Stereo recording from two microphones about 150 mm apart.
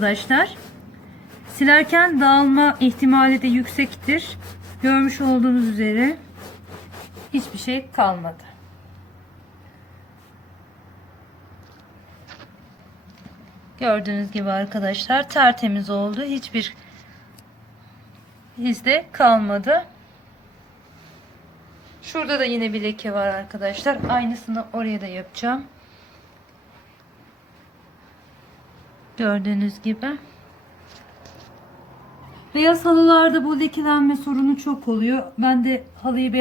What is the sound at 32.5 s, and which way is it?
A woman's voice, 25° left (ahead or behind).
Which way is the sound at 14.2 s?
20° right (ahead or behind).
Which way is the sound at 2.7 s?
45° left (ahead or behind).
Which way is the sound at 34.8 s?
60° left (ahead or behind).